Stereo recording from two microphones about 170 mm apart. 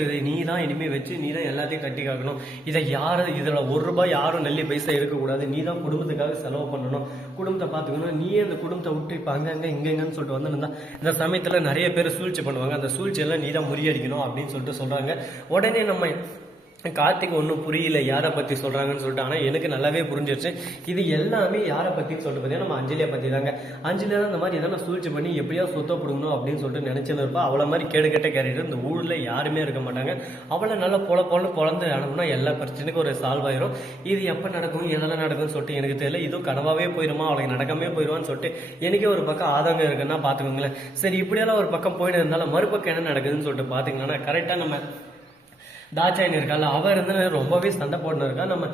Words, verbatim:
நீ தான் இனிமே வச்சு நீ தான் எல்லாத்தையும் கட்டி காக்கணும். இதை யாரும் இதுல ஒரு ரூபாய் யாரும் நல்லி பைசா இருக்கக்கூடாது. நீ தான் குடும்பத்துக்காக செலவு பண்ணணும், குடும்பத்தை பாத்துக்கணும். நீயே அந்த குடும்பத்தை விட்டு இப்ப அங்கங்க இங்கங்கன்னு சொல்லிட்டு வந்து இந்த சமயத்துல நிறைய பேர் சூழ்ச்சி பண்ணுவாங்க. அந்த சூழ்ச்சி எல்லாம் நீ தான் முறியடிக்கணும் அப்படின்னு சொல்லிட்டு சொல்றாங்க. உடனே நம்ம கார்த்திக் ஒன்றும் புரியல யாரை பத்தி சொல்றாங்கன்னு சொல்லிட்டு. ஆனா எனக்கு நல்லாவே புரிஞ்சிருச்சு இது எல்லாமே யாரை பத்தின்னு சொல்லிட்டு பார்த்தீங்கன்னா நம்ம அஞ்சலியை பத்தி தாங்க. அஞ்சலியா தான் இந்த மாதிரி எதனா சூழ்ச்சி பண்ணி எப்படியா சொத்த பிடுங்கணும் அப்படின்னு சொல்லிட்டு நினைச்சுன்னு இருப்பா. அவளை மாதிரி கேடு கெட்ட கேரக்டர் இந்த ஊர்ல யாருமே இருக்க மாட்டாங்க. அவளை நல்லா பொல பொல பொழந்து அனுப்புனா எல்லா பிரச்சனைக்கும் ஒரு சால்வ் ஆயிரும். இது எப்ப நடக்கும் எதெல்லாம் நடக்கும்னு சொல்லிட்டு எனக்கு தெரியல. இதுவும் கனவாவே போயிருமா அவளுக்கு நடக்காமே போயிருவான்னு சொல்லிட்டு எனக்கே ஒரு பக்கம் ஆதங்கம் இருக்குன்னா பாத்துக்கோங்களேன். சரி இப்படியெல்லாம் ஒரு பக்கம் போயிட்டு இருந்தாலும் மறுபக்கம் என்ன நடக்குதுன்னு சொல்லிட்டு பாத்தீங்கன்னா கரெக்டா நம்ம தாட்சாயணி இருக்கால அவ இருந்து ரொம்பவே சண்டை போட்டுன்னு இருக்கா. நம்ம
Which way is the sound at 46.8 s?
Centre (ahead or behind).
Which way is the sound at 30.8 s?
5° left (ahead or behind).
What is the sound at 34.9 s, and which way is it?
A man's voice, 10° left (ahead or behind).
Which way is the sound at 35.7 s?
Centre (ahead or behind).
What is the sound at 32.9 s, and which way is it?
A man's voice, 5° left (ahead or behind).